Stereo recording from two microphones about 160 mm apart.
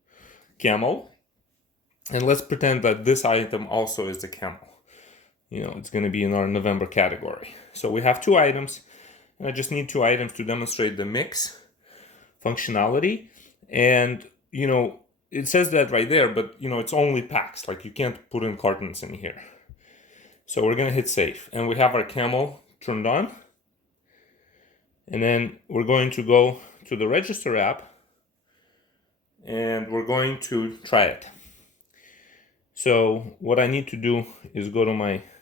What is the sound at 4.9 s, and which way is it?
Speech, 45° left (ahead or behind).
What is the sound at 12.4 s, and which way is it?
Speech, 55° left (ahead or behind).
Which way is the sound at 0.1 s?
55° left (ahead or behind).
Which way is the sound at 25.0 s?
55° left (ahead or behind).